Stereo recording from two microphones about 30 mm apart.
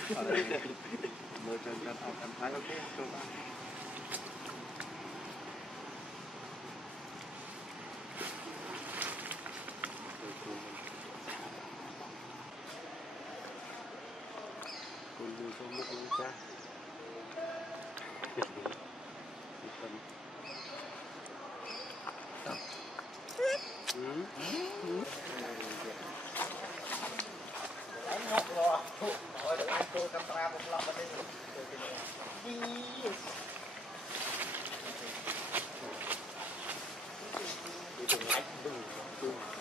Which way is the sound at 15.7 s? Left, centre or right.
Centre.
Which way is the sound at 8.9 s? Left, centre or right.
Right.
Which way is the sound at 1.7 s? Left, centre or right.
Centre.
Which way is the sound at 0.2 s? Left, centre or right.
Left.